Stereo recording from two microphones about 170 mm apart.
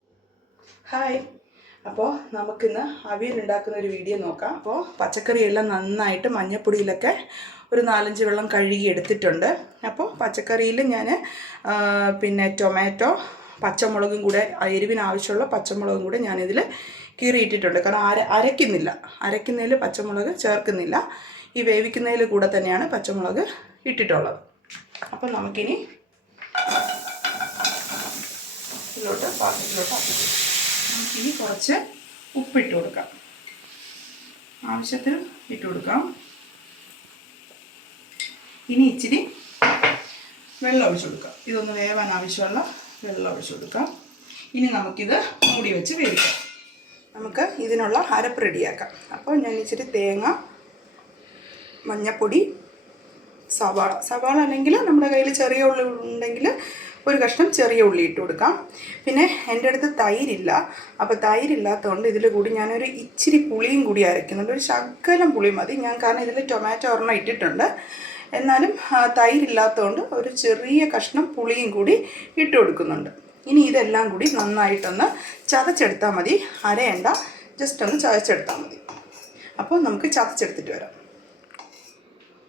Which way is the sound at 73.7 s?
50° right (ahead or behind).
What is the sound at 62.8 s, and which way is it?
Speech, 50° right (ahead or behind).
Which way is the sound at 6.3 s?
20° right (ahead or behind).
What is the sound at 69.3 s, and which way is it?
Speech, 50° right (ahead or behind).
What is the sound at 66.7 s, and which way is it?
Speech, 45° right (ahead or behind).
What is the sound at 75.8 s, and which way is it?
Speech, 45° right (ahead or behind).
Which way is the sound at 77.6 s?
55° right (ahead or behind).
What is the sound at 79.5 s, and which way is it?
A woman's voice, 55° right (ahead or behind).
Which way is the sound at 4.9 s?
30° right (ahead or behind).